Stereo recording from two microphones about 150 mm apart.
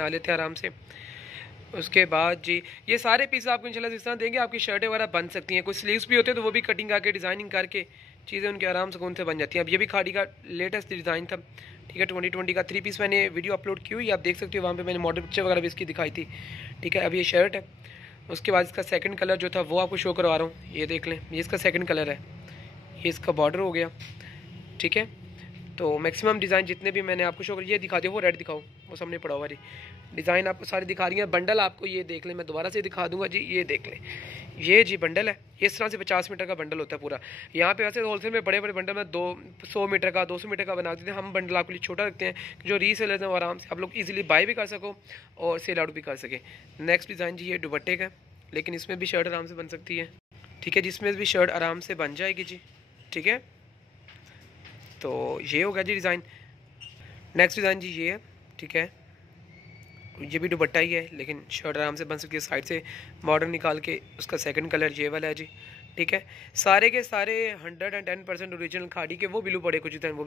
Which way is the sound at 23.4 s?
Centre (ahead or behind).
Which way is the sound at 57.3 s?
5° left (ahead or behind).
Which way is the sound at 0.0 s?
10° right (ahead or behind).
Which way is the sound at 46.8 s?
Centre (ahead or behind).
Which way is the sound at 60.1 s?
Centre (ahead or behind).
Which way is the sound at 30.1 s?
10° right (ahead or behind).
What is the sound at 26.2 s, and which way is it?
A man's voice, 10° left (ahead or behind).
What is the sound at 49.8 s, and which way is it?
A man's voice, 5° left (ahead or behind).